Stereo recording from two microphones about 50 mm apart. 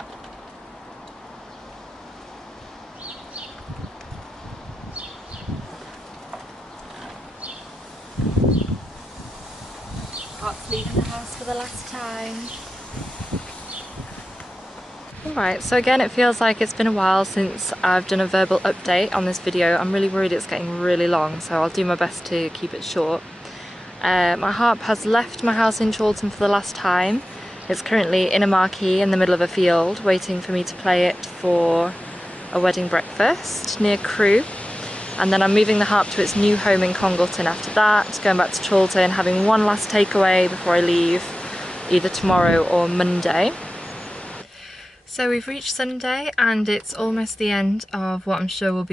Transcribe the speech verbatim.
Pot's leaving the house for the last time. Alright, so again it feels like it's been a while since I've done a verbal update on this video. I'm really worried it's getting really long, so I'll do my best to keep it short. Uh, my harp has left my house in Chorlton for the last time. It's currently in a marquee in the middle of a field waiting for me to play it for a wedding breakfast near Crewe. And then I'm moving the harp to its new home in Congleton after that, going back to Chorlton, having one last takeaway before I leave, either tomorrow or Monday. So we've reached Sunday and it's almost the end of what I'm sure will be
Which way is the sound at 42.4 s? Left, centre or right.
Centre.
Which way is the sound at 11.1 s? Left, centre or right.
Centre.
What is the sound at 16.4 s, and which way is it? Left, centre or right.
Speech, centre.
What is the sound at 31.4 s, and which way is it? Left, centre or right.
Speech, centre.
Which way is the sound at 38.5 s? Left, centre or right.
Centre.